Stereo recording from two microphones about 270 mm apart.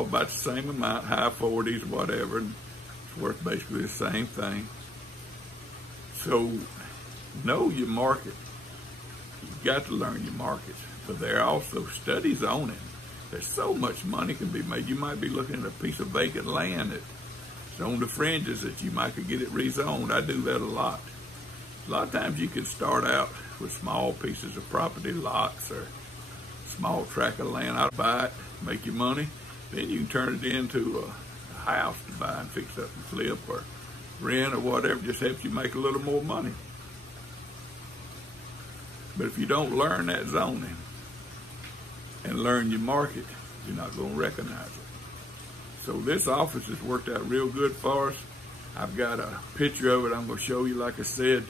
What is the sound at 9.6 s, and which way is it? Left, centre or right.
Speech, centre.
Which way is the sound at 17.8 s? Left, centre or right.
Centre.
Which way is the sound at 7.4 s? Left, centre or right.
Centre.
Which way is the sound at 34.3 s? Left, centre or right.
Centre.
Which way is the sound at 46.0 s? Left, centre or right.
Centre.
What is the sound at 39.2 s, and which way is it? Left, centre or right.
Speech, centre.